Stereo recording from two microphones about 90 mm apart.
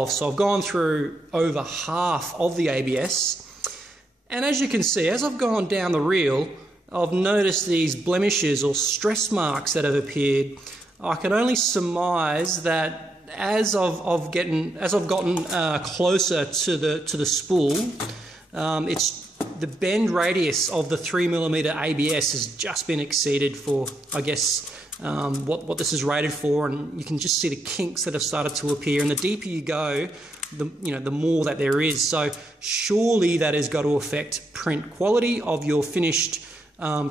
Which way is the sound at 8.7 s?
5° left (ahead or behind).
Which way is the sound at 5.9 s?
10° right (ahead or behind).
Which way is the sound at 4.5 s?
5° left (ahead or behind).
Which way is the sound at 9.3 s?
10° right (ahead or behind).